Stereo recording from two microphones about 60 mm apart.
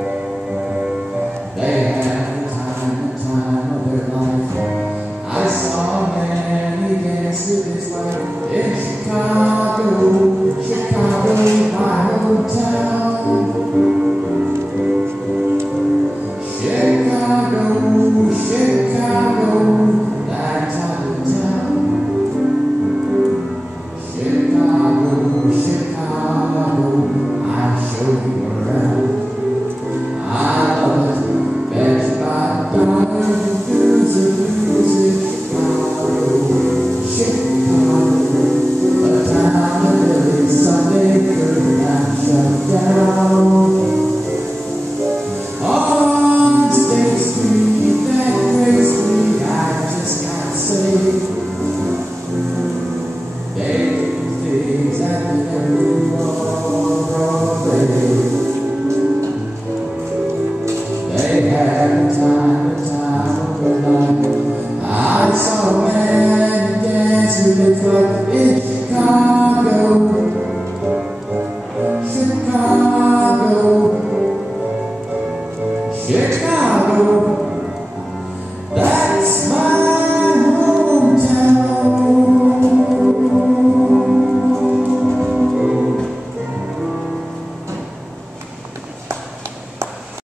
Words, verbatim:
They had the time, the time of their life. I saw many dance to this life in Chicago, Chicago, my hometown. Chicago, Chicago, that type of town. Chicago, Chicago, I'll show you around. I love it, bet you by diamond music, music, Chicago, Chicago, the town of Billy Sunday could not shut down. On State Street, that great street, I just gotta say, they do things that they never do on Broadway. They had the time, the time of their life. I saw a man dance with the club in Chicago, Chicago, Chicago. That's my hometown.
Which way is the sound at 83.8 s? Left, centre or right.
Centre.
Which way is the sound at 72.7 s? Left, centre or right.
Right.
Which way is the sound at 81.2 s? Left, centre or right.
Right.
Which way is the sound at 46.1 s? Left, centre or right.
Right.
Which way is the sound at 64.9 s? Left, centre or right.
Right.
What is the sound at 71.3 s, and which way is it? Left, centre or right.
Music, right.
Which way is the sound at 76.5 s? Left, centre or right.
Right.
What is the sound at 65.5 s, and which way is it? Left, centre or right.
Music, centre.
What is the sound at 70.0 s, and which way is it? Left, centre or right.
Music, centre.